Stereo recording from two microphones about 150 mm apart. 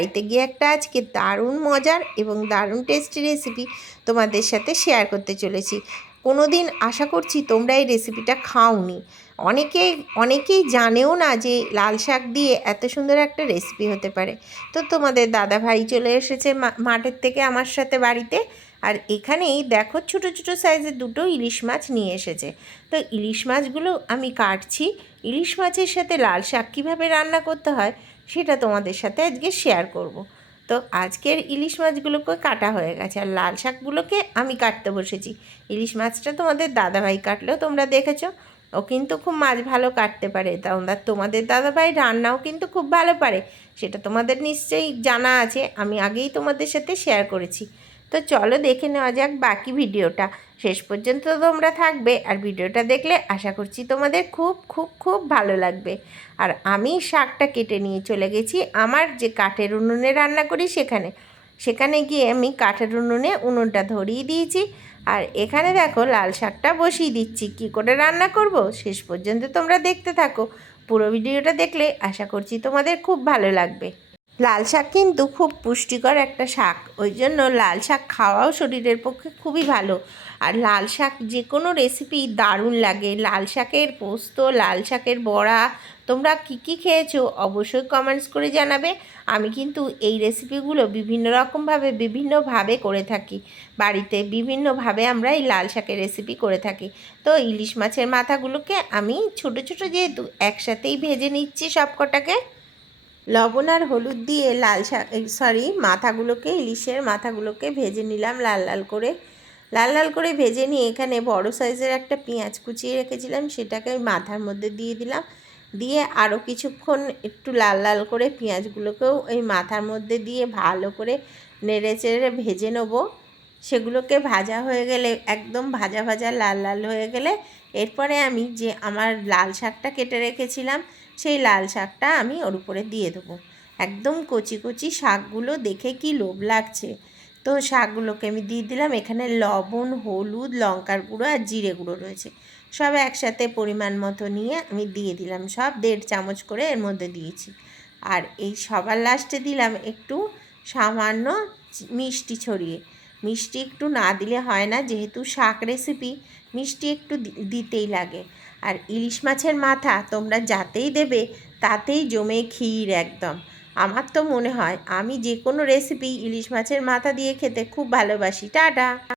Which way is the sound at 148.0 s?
Centre (ahead or behind).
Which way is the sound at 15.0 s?
Centre (ahead or behind).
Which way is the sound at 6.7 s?
5° right (ahead or behind).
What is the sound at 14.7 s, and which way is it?
Speech, 25° left (ahead or behind).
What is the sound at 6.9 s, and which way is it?
Speech, 20° left (ahead or behind).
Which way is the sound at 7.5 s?
Centre (ahead or behind).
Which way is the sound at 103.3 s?
20° right (ahead or behind).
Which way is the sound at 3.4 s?
20° left (ahead or behind).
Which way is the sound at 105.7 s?
20° right (ahead or behind).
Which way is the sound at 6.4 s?
20° left (ahead or behind).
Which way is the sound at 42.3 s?
10° right (ahead or behind).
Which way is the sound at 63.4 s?
5° left (ahead or behind).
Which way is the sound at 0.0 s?
5° right (ahead or behind).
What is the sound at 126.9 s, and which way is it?
A woman's voice, 5° right (ahead or behind).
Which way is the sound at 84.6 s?
10° right (ahead or behind).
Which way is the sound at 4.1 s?
5° right (ahead or behind).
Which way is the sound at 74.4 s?
25° right (ahead or behind).